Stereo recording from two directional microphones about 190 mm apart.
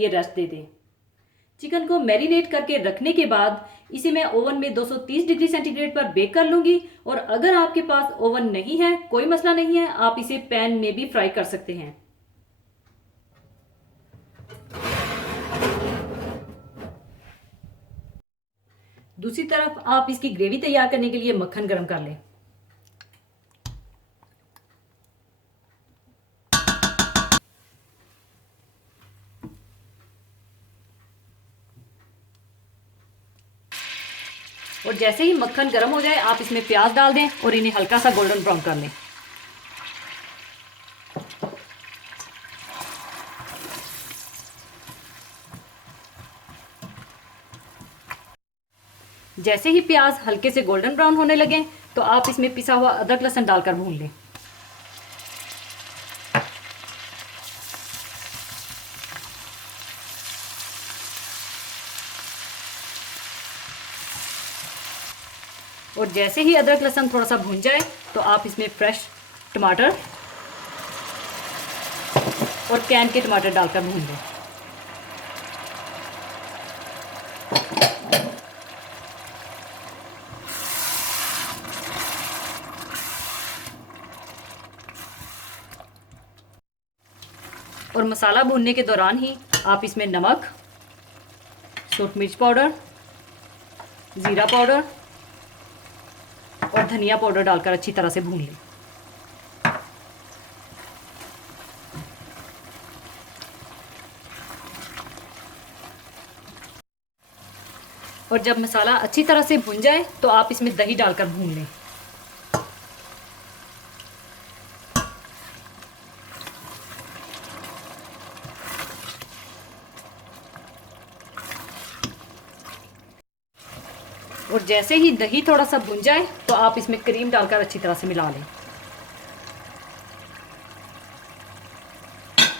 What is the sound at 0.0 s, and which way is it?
Speech, 40° left (ahead or behind).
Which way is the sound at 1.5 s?
50° left (ahead or behind).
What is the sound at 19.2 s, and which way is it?
A woman's voice, 50° right (ahead or behind).